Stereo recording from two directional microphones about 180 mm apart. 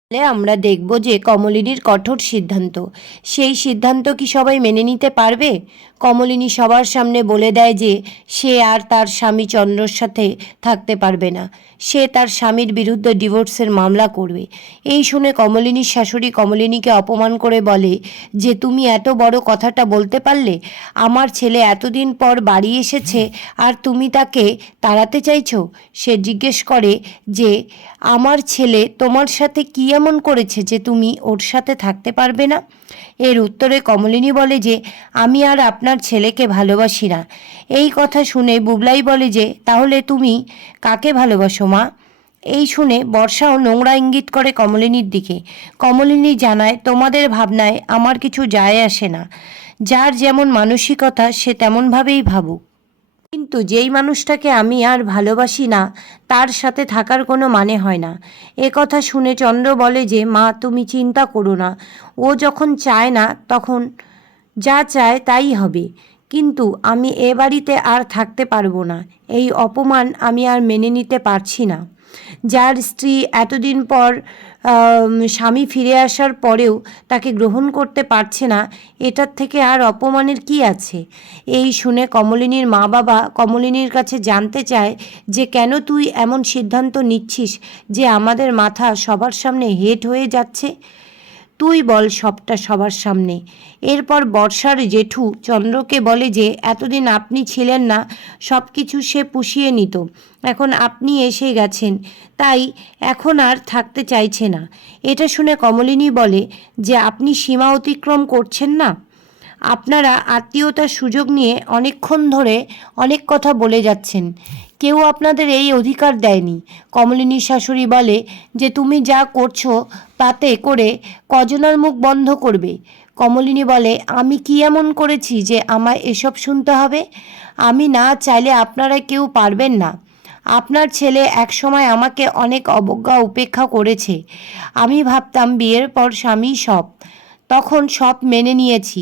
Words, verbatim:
আমরা দেখব যে কমলিনীর কঠোর সিদ্ধান্ত, সেই সিদ্ধান্ত কি সবাই মেনে নিতে পারবে? কমলিনী সবার সামনে বলে দেয় যে সে আর তার স্বামী চন্দ্রর সাথে থাকতে পারবে না, সে তার স্বামীর বিরুদ্ধে ডিভোর্সের মামলা করবে। এই শুনে কমলিনীর শাশুড়ি কমলিনীকে অপমান করে বলে যে তুমি এত বড় কথাটা বলতে পারলে? আমার ছেলে এতদিন পর বাড়ি এসেছে আর তুমি তাকে তাড়াতে চাইছো? সে জিজ্ঞেস করে যে আমার ছেলে তোমার সাথে কী এমন করেছে যে তুমি ওর সাথে থাকতে পারবে না? এর উত্তরে কমলিনী বলে যে আমি আর আপনার ছেলেকে ভালোবাসি না। এই কথা শুনে বুবলাই বলে যে তাহলে তুমি কাকে ভালোবাসো মা? এই শুনে বর্ষাও নোংরা ইঙ্গিত করে কমলিনীর দিকে। কমলিনী জানায় তোমাদের ভাবনায় আমার কিছু যায় আসে না, যার যেমন মানসিকতা সে তেমনভাবেই ভাবুক, কিন্তু যেই মানুষটাকে আমি আর ভালোবাসি না তার সাথে থাকার কোনো মানে হয় না। এ কথা শুনে চন্দ্র বলে যে মা তুমি চিন্তা করো না, ও যখন চায় না তখন যা চায় তাই হবে, কিন্তু আমি এ বাড়িতে আর থাকতে পারবো না। এই অপমান আমি আর মেনে নিতে পারছি না। যার স্ত্রী এতদিন পর স্বামী ফিরে আসার পরেও তাকে গ্রহণ করতে পারছে না, এটার থেকে আর অপমানের কি আছে? এই শুনে কমলিনীর মা বাবা কমলিনীর কাছে জানতে চায় যে কেন তুই এমন সিদ্ধান্ত নিচ্ছিস যে আমাদের মাথা সবার সামনে হেট হয়ে যাচ্ছে? তুই বল সবটা সবার সামনে। এরপর বর্ষার জেঠু চন্দ্রকে বলে যে এতদিন আপনি ছিলেন না, সব কিছু সে পুষিয়ে নিত, এখন আপনি এসে গেছেন, তাই এখন আর থাকতে চাইছে না। এটা শুনে কমলিনী বলে যে আপনি সীমা অতিক্রম করছেন না, আপনারা আত্মীয়তার সুযোগ নিয়ে অনেকক্ষণ ধরে অনেক কথা বলে যাচ্ছেন, কেউ আপনাদের এই অধিকার দেয়নি। কমলিনীর শাশুড়ি বলে যে তুমি যা করছো তাতে করে কজনের মুখ বন্ধ করবে? কমলিনী বলে আমি কি এমন করেছি যে আমায় এসব শুনতে হবে? আমি না চাইলে আপনারা কেউ পারবেন না। আপনার ছেলে একসময় আমাকে অনেক অবজ্ঞা উপেক্ষা করেছে, আমি ভাবতাম বিয়ের পর স্বামী সব, তখন সব মেনে নিয়েছি,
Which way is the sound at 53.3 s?
30° right (ahead or behind).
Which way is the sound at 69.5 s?
25° right (ahead or behind).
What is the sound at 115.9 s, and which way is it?
A woman's voice, 35° right (ahead or behind).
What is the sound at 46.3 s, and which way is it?
Speech, 50° right (ahead or behind).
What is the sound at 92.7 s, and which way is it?
A woman's voice, 35° right (ahead or behind).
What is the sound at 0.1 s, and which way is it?
A woman's voice, 30° right (ahead or behind).